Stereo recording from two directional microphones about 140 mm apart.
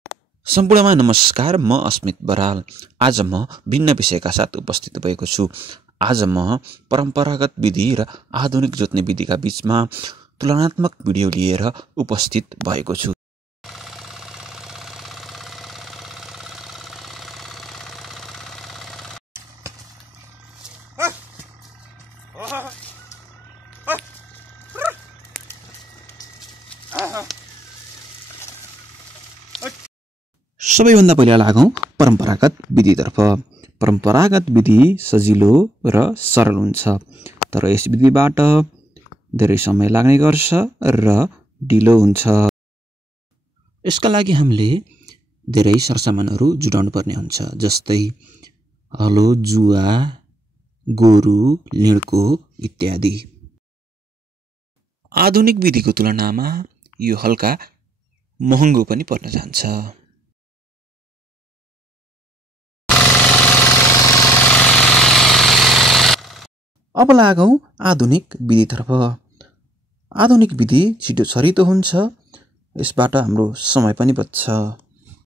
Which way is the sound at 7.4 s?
45° right (ahead or behind).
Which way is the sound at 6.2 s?
25° right (ahead or behind).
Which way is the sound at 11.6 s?
30° right (ahead or behind).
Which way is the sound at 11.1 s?
45° right (ahead or behind).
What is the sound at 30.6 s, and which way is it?
Speech, 60° right (ahead or behind).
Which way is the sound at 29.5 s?
Centre (ahead or behind).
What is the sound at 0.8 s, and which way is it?
Speech, 45° right (ahead or behind).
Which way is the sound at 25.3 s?
5° left (ahead or behind).